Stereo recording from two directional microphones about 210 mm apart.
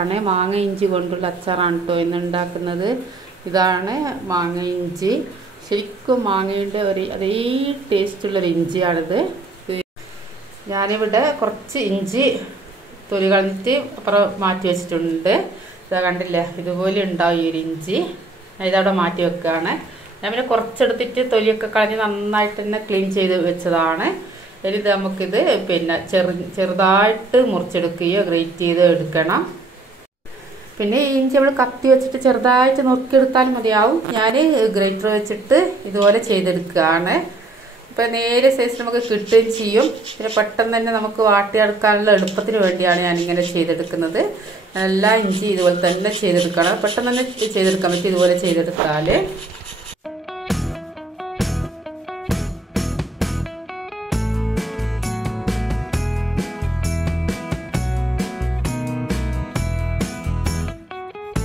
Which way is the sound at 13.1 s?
15° right (ahead or behind).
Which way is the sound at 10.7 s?
15° right (ahead or behind).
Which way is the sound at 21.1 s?
Centre (ahead or behind).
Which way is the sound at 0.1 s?
30° right (ahead or behind).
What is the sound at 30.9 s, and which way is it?
A woman's voice, 15° right (ahead or behind).